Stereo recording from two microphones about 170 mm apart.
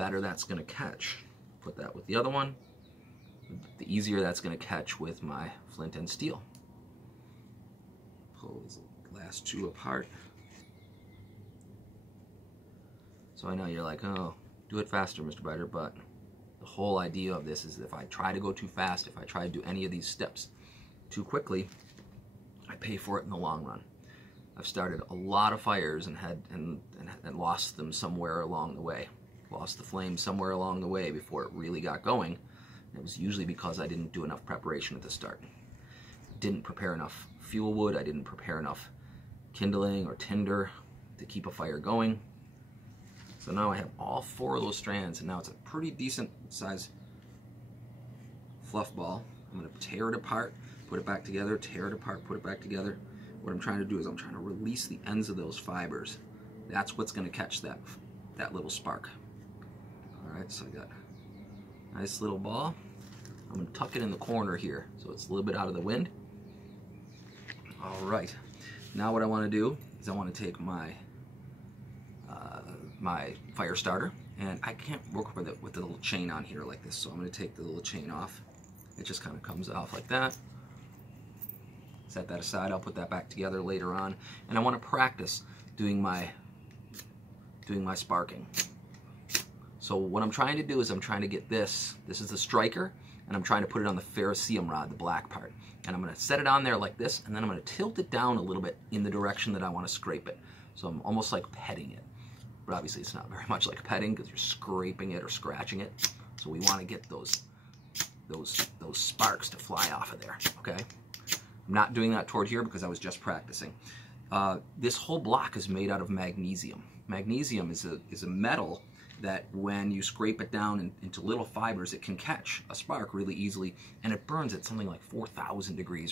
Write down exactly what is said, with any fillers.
better that's going to catch. Put that with the other one, the easier that's going to catch with my flint and steel. Pull these last two apart. So I know you're like, oh, do it faster, Mister Biter, but the whole idea of this is if I try to go too fast, if I try to do any of these steps too quickly, I pay for it in the long run. I've started a lot of fires and had and, and, and lost them somewhere along the way. Lost the flame somewhere along the way before it really got going. It was usually because I didn't do enough preparation at the start. I didn't prepare enough fuel wood, I didn't prepare enough kindling or tinder to keep a fire going. So now I have all four of those strands, and now it's a pretty decent size fluff ball. I'm going to tear it apart, put it back together, tear it apart, put it back together. What I'm trying to do is I'm trying to release the ends of those fibers. That's what's going to catch that, that little spark. Alright, so I got a nice little ball. I'm going to tuck it in the corner here so it's a little bit out of the wind. Alright, now what I want to do is I want to take my uh, my fire starter, and I can't work with it with the little chain on here like this, so I'm going to take the little chain off. It just kind of comes off like that. Set that aside. I'll put that back together later on, and I want to practice doing my doing my sparking. So what I'm trying to do is I'm trying to get this. This is the striker, and I'm trying to put it on the ferrocerium rod, the black part. And I'm going to set it on there like this, and then I'm going to tilt it down a little bit in the direction that I want to scrape it. So I'm almost like petting it. But obviously it's not very much like petting because you're scraping it or scratching it. So we want to get those, those, those sparks to fly off of there, okay? I'm not doing that toward here because I was just practicing. Uh, this whole block is made out of magnesium. Magnesium is a, is a metal that when you scrape it down in, into little fibers, it can catch a spark really easily, and it burns at something like four thousand degrees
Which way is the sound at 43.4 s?
10° right (ahead or behind).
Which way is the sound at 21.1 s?
10° right (ahead or behind).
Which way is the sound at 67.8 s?
5° right (ahead or behind).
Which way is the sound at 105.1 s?
10° right (ahead or behind).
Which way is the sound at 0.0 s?
5° right (ahead or behind).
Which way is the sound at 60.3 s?
Centre (ahead or behind).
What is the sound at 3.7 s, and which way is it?
Speech, 10° right (ahead or behind).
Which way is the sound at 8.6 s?
5° right (ahead or behind).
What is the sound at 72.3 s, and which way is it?
Speech, 5° right (ahead or behind).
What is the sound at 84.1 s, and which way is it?
Speech, 10° right (ahead or behind).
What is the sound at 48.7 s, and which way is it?
Speech, centre (ahead or behind).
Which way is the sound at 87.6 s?
10° right (ahead or behind).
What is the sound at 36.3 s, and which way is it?
Speech, 5° right (ahead or behind).